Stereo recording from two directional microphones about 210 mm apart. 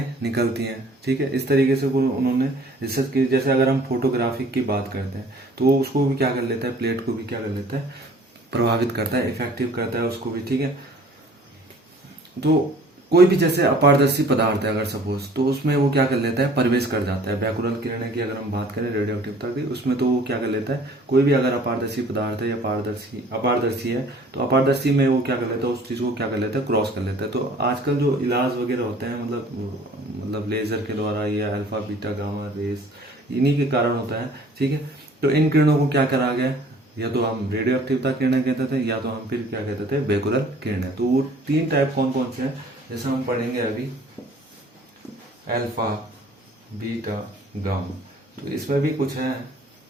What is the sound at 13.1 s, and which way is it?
Speech, 50° right (ahead or behind).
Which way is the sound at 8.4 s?
55° right (ahead or behind).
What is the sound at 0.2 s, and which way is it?
Speech, 50° right (ahead or behind).